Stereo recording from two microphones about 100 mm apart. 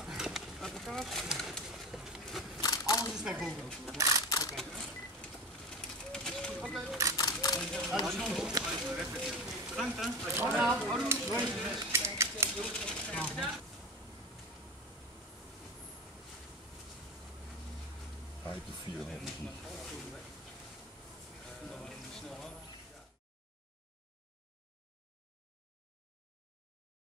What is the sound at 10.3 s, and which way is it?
Speech, 15° right (ahead or behind).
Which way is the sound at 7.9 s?
Centre (ahead or behind).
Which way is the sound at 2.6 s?
40° left (ahead or behind).